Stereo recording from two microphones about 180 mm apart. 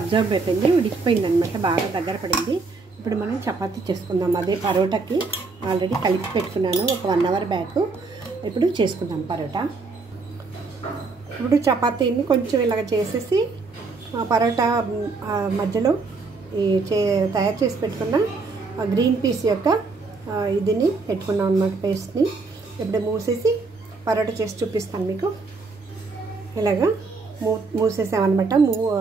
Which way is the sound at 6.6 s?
25° right (ahead or behind).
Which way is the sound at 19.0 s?
20° right (ahead or behind).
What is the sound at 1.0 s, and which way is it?
Speech, 25° right (ahead or behind).